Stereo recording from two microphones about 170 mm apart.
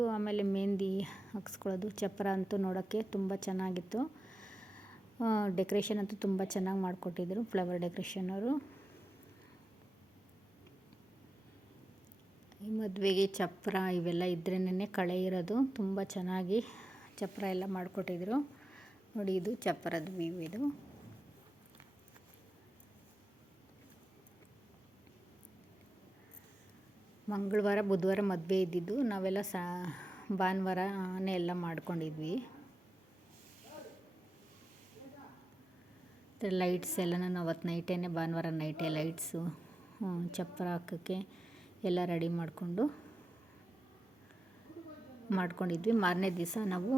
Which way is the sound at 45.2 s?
5° left (ahead or behind).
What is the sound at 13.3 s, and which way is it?
A woman's voice, 5° left (ahead or behind).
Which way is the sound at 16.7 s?
5° left (ahead or behind).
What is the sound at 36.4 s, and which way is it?
A woman's voice, centre (ahead or behind).